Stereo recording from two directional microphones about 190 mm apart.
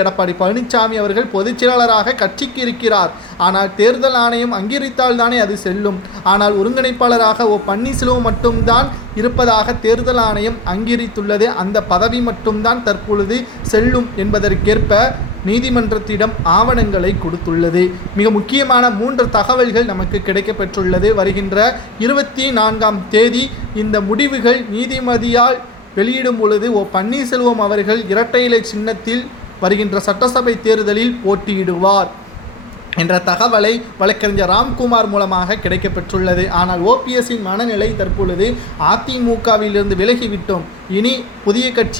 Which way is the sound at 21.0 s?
25° left (ahead or behind).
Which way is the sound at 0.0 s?
25° left (ahead or behind).